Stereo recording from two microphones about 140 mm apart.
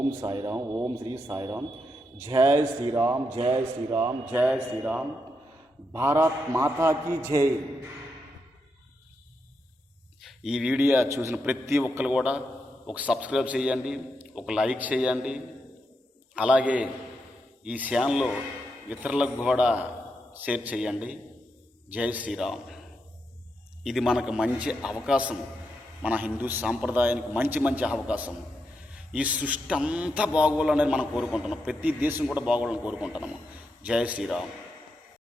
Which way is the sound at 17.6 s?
10° right (ahead or behind).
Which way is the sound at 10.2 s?
Centre (ahead or behind).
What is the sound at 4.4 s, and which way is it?
A man's voice, 10° right (ahead or behind).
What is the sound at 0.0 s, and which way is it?
A man's voice, 30° right (ahead or behind).